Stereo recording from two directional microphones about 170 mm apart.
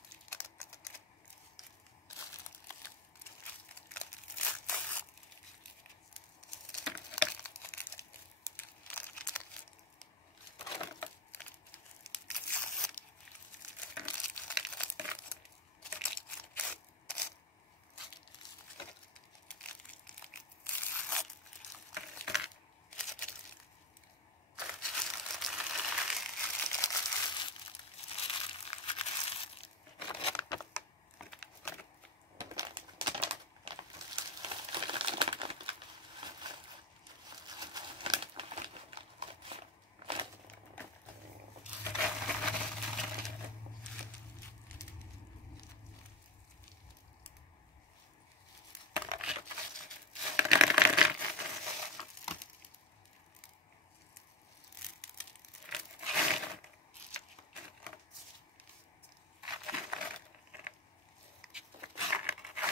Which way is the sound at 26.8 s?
20° left (ahead or behind).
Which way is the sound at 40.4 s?
10° left (ahead or behind).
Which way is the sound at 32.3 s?
20° right (ahead or behind).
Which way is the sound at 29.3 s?
35° left (ahead or behind).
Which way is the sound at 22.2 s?
Centre (ahead or behind).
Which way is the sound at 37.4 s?
25° right (ahead or behind).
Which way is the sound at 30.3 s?
15° left (ahead or behind).